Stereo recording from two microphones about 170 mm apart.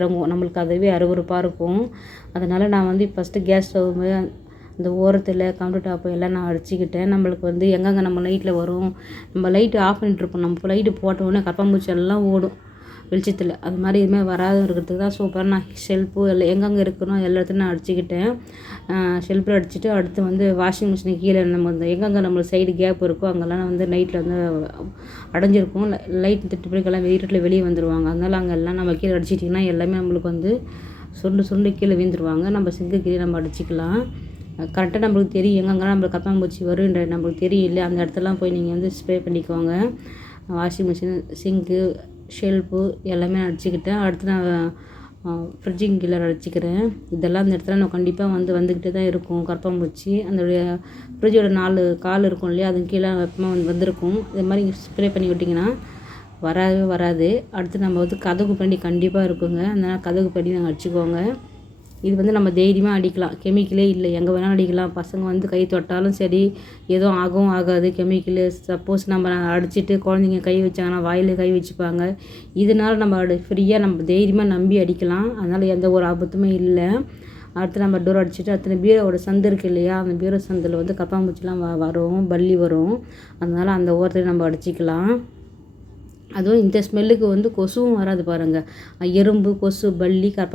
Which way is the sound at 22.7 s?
5° left (ahead or behind).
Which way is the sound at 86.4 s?
Centre (ahead or behind).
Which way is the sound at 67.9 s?
Centre (ahead or behind).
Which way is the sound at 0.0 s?
Centre (ahead or behind).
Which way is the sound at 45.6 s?
5° left (ahead or behind).